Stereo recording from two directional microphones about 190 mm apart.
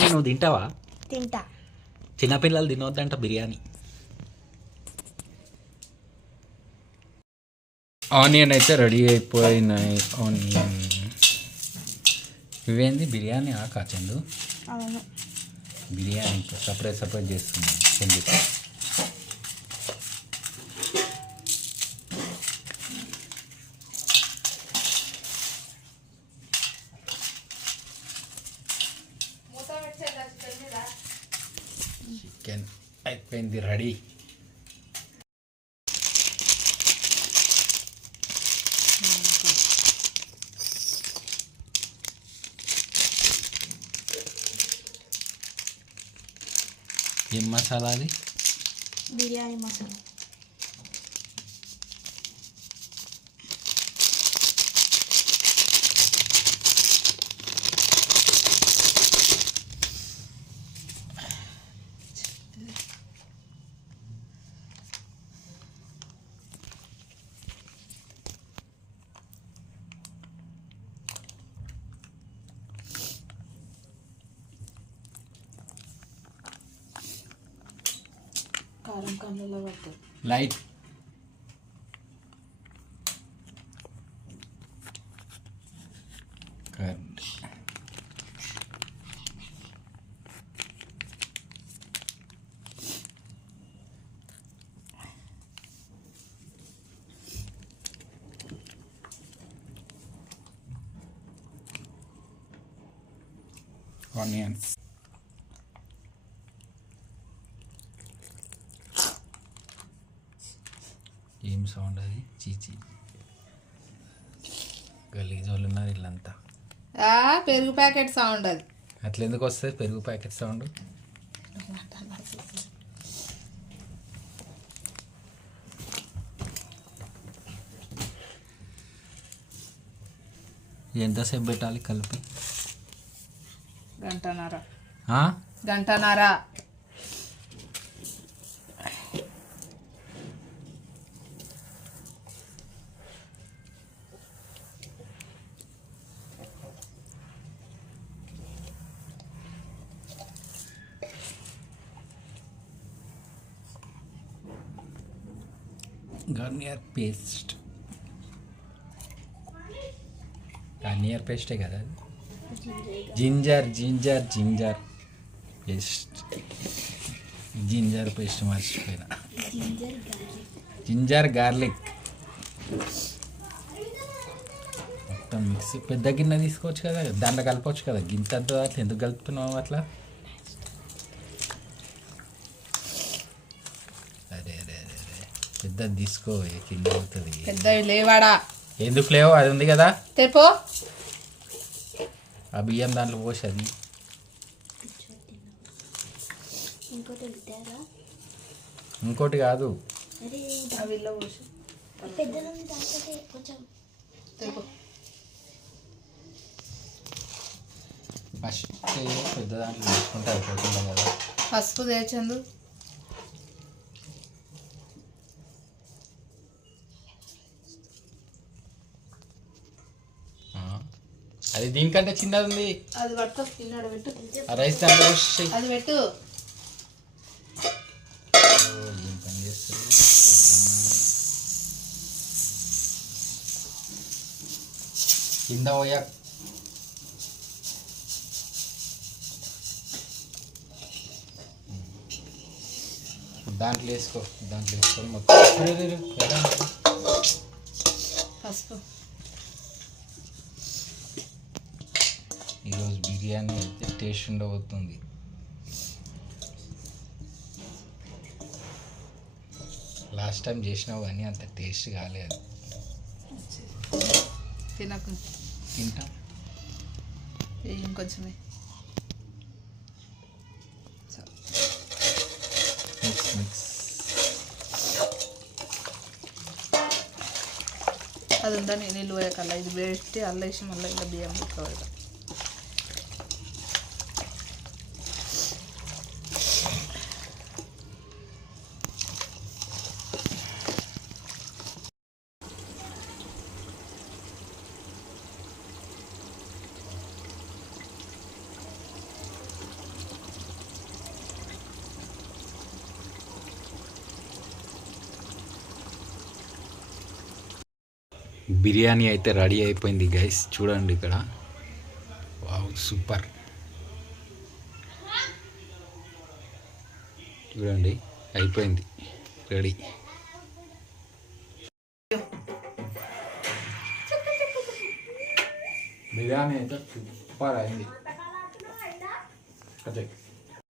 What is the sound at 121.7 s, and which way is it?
A woman's voice, 25° right (ahead or behind).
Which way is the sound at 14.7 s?
15° left (ahead or behind).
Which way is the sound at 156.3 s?
5° left (ahead or behind).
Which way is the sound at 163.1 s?
5° right (ahead or behind).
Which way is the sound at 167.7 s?
5° right (ahead or behind).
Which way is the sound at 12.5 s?
Centre (ahead or behind).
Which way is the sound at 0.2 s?
10° left (ahead or behind).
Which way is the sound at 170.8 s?
Centre (ahead or behind).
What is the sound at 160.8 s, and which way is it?
Speech, centre (ahead or behind).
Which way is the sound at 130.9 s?
Centre (ahead or behind).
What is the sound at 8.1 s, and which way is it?
Speech, centre (ahead or behind).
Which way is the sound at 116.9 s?
20° right (ahead or behind).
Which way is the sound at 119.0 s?
Centre (ahead or behind).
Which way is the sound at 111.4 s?
5° left (ahead or behind).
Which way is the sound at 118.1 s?
25° right (ahead or behind).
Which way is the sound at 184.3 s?
5° right (ahead or behind).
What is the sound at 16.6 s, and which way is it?
A man's voice, 10° left (ahead or behind).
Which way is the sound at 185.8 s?
5° right (ahead or behind).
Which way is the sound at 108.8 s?
15° left (ahead or behind).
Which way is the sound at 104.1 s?
Centre (ahead or behind).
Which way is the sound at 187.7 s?
35° right (ahead or behind).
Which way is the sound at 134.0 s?
5° right (ahead or behind).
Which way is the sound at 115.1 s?
5° left (ahead or behind).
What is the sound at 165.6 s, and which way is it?
Speech, centre (ahead or behind).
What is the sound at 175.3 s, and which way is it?
Speech, centre (ahead or behind).